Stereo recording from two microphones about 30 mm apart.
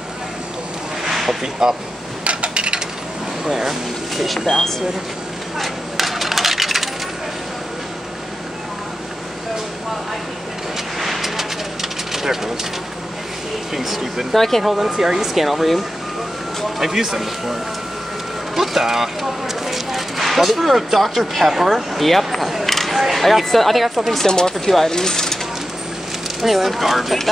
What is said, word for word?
Put feet up. Where? Fish bastard. There it goes. Being stupid. No, I can't hold on to the R U scan over you. I've used them before. What the? That's for a Doctor Pepper? Yep. I got. So, I think I got something similar for two items. Anyway. Garbage.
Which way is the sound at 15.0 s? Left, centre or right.
Centre.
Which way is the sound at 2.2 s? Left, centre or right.
Right.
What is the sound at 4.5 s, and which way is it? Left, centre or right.
Speech, centre.